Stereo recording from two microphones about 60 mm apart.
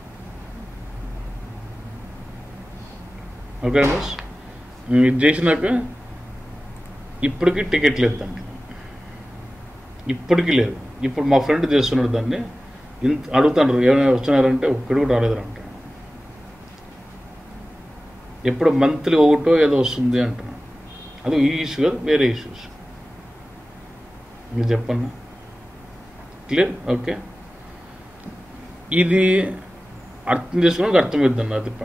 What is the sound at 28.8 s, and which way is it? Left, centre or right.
Speech, right.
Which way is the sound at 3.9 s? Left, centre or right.
Centre.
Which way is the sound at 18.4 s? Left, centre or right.
Centre.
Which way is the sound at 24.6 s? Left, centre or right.
Centre.